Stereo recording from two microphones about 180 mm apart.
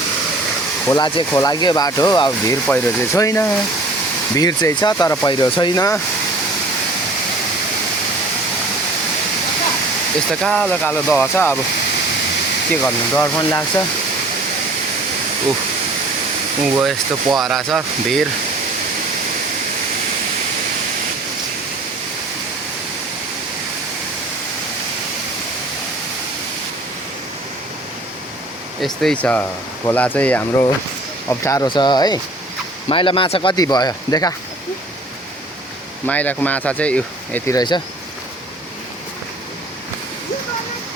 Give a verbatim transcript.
खोला चाहिँ खोलाकै बाटो हो। अब भिर पहिरो चाहिँ छैन, भिर चाहिँ छ तर पहिरो छैन। यस्तो कालो कालो दह छ। अब के गर्नु, डर पनि लाग्छ। उफ उँभो यस्तो पहरा छ भिर। यस्तै छ खोला चाहिँ हाम्रो अप्ठ्यारो छ है। माइला माछा कति भयो देखा, माइलाको माछा चाहिँ यति रहेछ।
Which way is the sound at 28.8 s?
Centre (ahead or behind).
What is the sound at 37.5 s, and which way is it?
Speech, 25° left (ahead or behind).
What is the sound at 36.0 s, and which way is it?
Speech, 10° left (ahead or behind).